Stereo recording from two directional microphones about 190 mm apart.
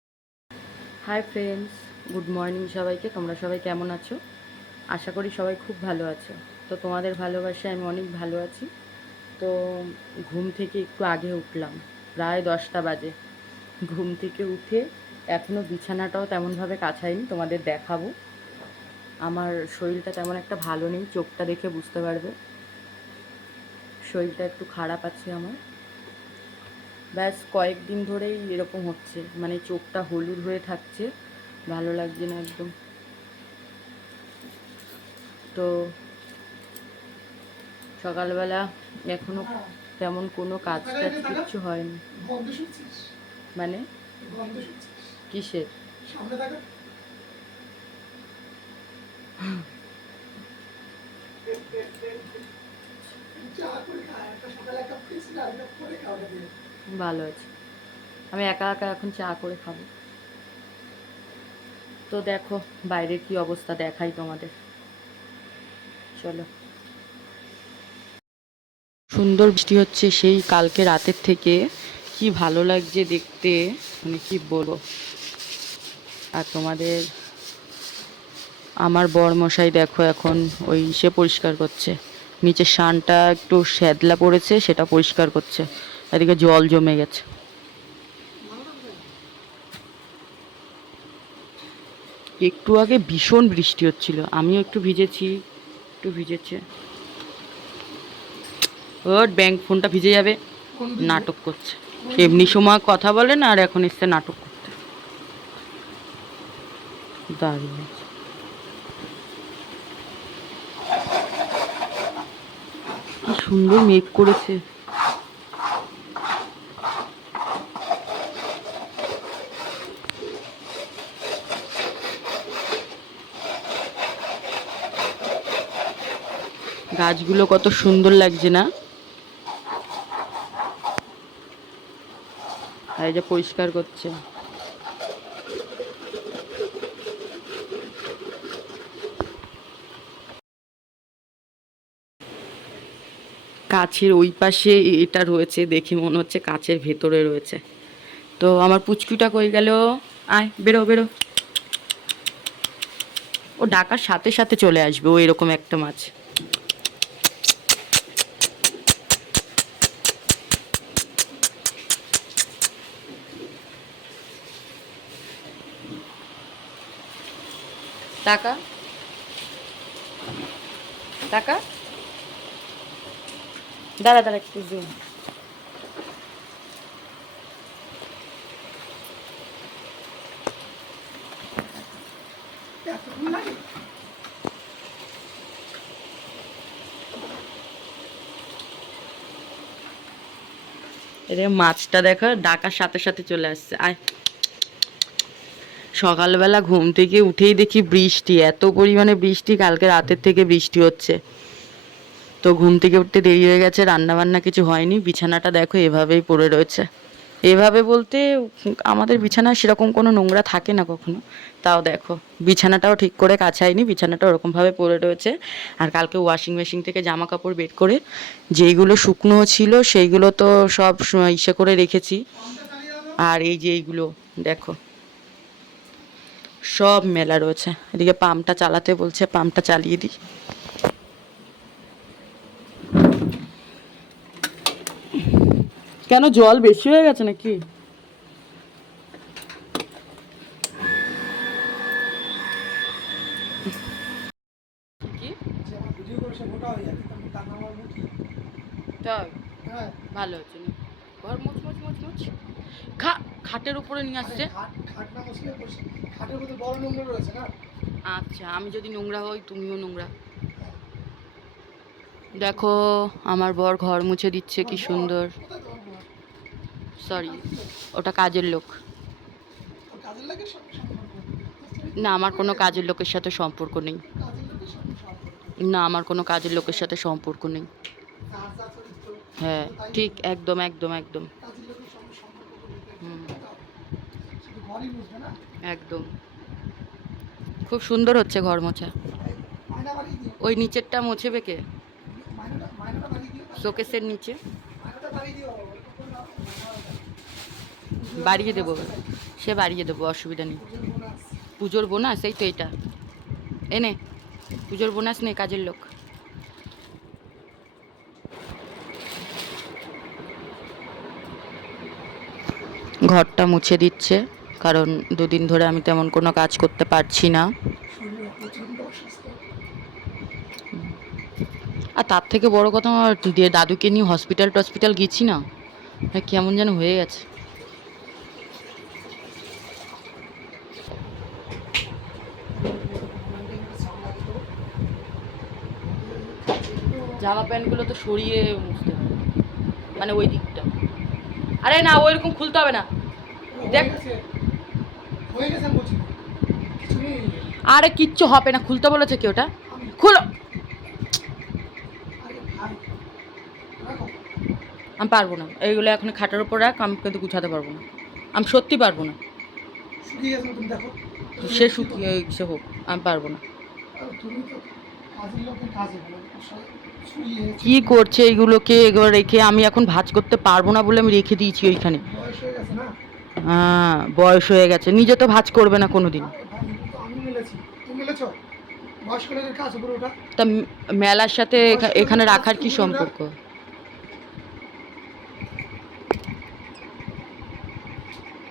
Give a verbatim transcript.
Hi friends, good morning সবাইকে। তোমরা সবাই কেমন আছো? আশা করি সবাই খুব ভালো আছো। তো তোমাদের ভালোবাসায় আমি অনেক ভালো আছি। তো ঘুম থেকে একটু আগে উঠলাম, প্রায় দশটা বাজে। ঘুম থেকে উঠে এখনও বিছানাটাও তেমনভাবে কাছাইনি, তোমাদের দেখাবো। আমার শরীরটা তেমন একটা ভালো নেই, চোখটা দেখে বুঝতে পারবে। শরীরটা একটু খারাপ আছে আমার। ব্যাস কয়েকদিন ধরেই এরকম হচ্ছে, মানে চোখটা হলুদ হয়ে থাকছে, ভালো লাগছে না একদম। তো সকালবেলা এখনো তেমন কোনো কাজ টাজ কিচ্ছু হয়নি। মানে কিসের? ভালো আছে, আমি একা একা এখন চা করে খাবো। তো দেখো বাইরের কি অবস্থা, দেখাই তোমাদের। চলো। সুন্দর বৃষ্টি হচ্ছে সেই কালকে রাতের থেকে, কি ভালো লাগছে দেখতে, মানে কি বলবো। আর তোমাদের আমার বরমশাই দেখো এখন ওই সে পরিষ্কার করছে, নিচের শানটা একটু শ্যাদলা পড়েছে, সেটা পরিষ্কার করছে। এদিকে জল জমে গেছে। একটু আগে ভীষণ বৃষ্টি হচ্ছিল, আমিও একটু ভিজেছি, একটু ভিজেছে। ওর ব্যাংক ফোনটা ভিজে যাবে, নাটক করছে। এমনি সময় কথা বলে না, আর এখন এসছে নাটক করতে। দারুণ। কি সুন্দর মেঘ করেছে। গাছগুলো কত সুন্দর লাগছে না? আর এই যে পরিষ্কার করছে। কাছের ওই পাশে এটা রয়েছে, দেখি মনে হচ্ছে কাছের ভেতরে রয়েছে। তো আমার পুচকুটা কই গেল? আয়, বেরো বেরো। ও ডাকার সাথে সাথে চলে আসবে, ও এরকম একটা মাছ। টাকা টাকা দাঁড়া দাঁড়া একটু জুম। এরে মাছটা দেখো, ডাকার সাথে সাথে চলে আসছে। আয়। সকালবেলা ঘুম থেকে উঠেই দেখি বৃষ্টি, এত পরিমাণে বৃষ্টি, কালকে রাতের থেকে বৃষ্টি হচ্ছে। তো ঘুম থেকে উঠতে দেরি হয়ে গেছে, রান্নাবান্না কিছু হয়নি। বিছানাটা দেখো এভাবেই পড়ে রয়েছে। এভাবে বলতে আমাদের বিছানায় সেরকম কোনো নোংরা থাকে না কখনো, তাও দেখো বিছানাটাও ঠিক করে কাছাইনি, বিছানাটা ওরকমভাবে পড়ে রয়েছে। আর কালকে ওয়াশিং মেশিন থেকে জামা কাপড় বের করে যেইগুলো শুকনো ছিল সেইগুলো তো সব ইসে করে রেখেছি। আর এই যে এইগুলো দেখো সব মেলা রয়েছে। এদিকে পাম্পটা চালাতে বলছে, পাম্পটা চালিয়ে দিই। কেন জল বেশি হয়ে গেছে নাকি? ভালো হচ্ছে না, ঘর মুচ মুচ মুচ মুচ খা খাটের উপরে নিয়ে আসছে। আচ্ছা আমি যদি নোংরা হই তুমিও নোংরা। দেখো আমার বর ঘর মুছে দিচ্ছে, কি সুন্দর। সরি ওটা কাজের লোক না, আমার কোনো কাজের লোকের সাথে সম্পর্ক নেই। না আমার কোনো কাজের লোকের সাথে সম্পর্ক নেই। হ্যাঁ ঠিক, একদম একদম একদম হুম একদম। খুব সুন্দর হচ্ছে ঘর মোছা। ওই নিচেরটা মোছবে কে? শোকেসের নিচে বাড়িয়ে দেবো, সে বাড়িয়ে দেবো, অসুবিধা নেই। পুজোর বোনাস এই তো, এইটা এনে পুজোর বোনাস নেই কাজের লোক। ঘরটা মুছে দিচ্ছে, কারণ দুদিন ধরে আমি তেমন কোনো কাজ করতে পারছি না। আর তার থেকে বড় কথা, আমার দাদুকে নিয়ে হসপিটাল টসপিটাল গেছি না, কেমন যেন হয়ে গেছে। জামা প্যান্টগুলো তো সরিয়ে মুছতে হবে, মানে ওই দিকটা। আরে না ওইরকম খুলতে হবে না, দেখ আরে কিচ্ছু হবে না, খুলতে বলেছে কি? ওটা খুলো, আমি পারবো না এইগুলো এখন খাটের ওপর রাখ, আমি কিন্তু গুছাতে পারবো না, আমি সত্যি পারবো না। সে শুকিয়ে সে হোক, আমি পারবো না। কি করছে এইগুলোকে এগুলো রেখে? আমি এখন ভাঁজ করতে পারবো না বলে আমি রেখে দিয়েছি ওইখানে। হ্যাঁ বয়স হয়ে গেছে, নিজে তো ভাঁজ করবে না কোনোদিন। তা মেলার সাথে এখানে রাখার কি সম্পর্ক?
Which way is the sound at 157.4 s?
Centre (ahead or behind).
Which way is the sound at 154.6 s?
40° right (ahead or behind).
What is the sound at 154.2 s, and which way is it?
Speech, 25° right (ahead or behind).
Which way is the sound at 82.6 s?
30° right (ahead or behind).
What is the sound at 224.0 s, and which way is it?
Speech, 20° right (ahead or behind).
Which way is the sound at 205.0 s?
20° right (ahead or behind).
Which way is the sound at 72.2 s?
20° right (ahead or behind).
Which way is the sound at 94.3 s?
15° right (ahead or behind).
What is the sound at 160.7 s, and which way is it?
Music, 5° right (ahead or behind).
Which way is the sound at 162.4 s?
5° right (ahead or behind).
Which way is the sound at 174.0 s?
5° left (ahead or behind).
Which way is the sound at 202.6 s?
30° right (ahead or behind).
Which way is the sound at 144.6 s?
10° right (ahead or behind).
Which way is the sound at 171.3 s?
Centre (ahead or behind).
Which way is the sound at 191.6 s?
5° left (ahead or behind).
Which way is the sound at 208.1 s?
Centre (ahead or behind).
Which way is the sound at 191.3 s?
25° left (ahead or behind).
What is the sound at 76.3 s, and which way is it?
Speech, 20° right (ahead or behind).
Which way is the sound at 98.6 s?
Centre (ahead or behind).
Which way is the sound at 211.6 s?
10° right (ahead or behind).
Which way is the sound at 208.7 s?
15° right (ahead or behind).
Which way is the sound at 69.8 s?
30° right (ahead or behind).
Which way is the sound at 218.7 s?
30° right (ahead or behind).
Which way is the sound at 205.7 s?
30° right (ahead or behind).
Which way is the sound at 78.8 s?
35° right (ahead or behind).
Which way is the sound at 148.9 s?
Centre (ahead or behind).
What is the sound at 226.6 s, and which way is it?
Speech, 10° right (ahead or behind).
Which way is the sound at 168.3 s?
Centre (ahead or behind).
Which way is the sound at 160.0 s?
5° right (ahead or behind).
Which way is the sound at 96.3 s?
5° right (ahead or behind).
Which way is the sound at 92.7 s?
25° right (ahead or behind).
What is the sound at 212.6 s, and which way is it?
Speech, 25° right (ahead or behind).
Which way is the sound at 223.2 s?
10° right (ahead or behind).